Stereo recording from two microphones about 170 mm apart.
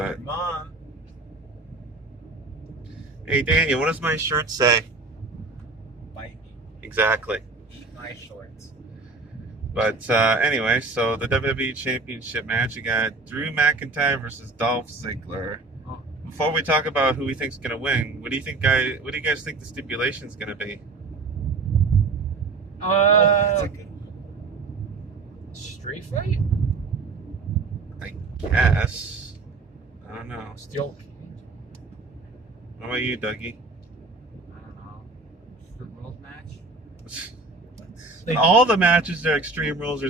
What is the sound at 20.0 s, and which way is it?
A man's voice, 10° right (ahead or behind).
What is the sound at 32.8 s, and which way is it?
A man's voice, 5° right (ahead or behind).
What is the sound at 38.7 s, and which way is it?
A man's voice, 10° right (ahead or behind).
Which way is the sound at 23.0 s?
45° left (ahead or behind).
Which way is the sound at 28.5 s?
10° right (ahead or behind).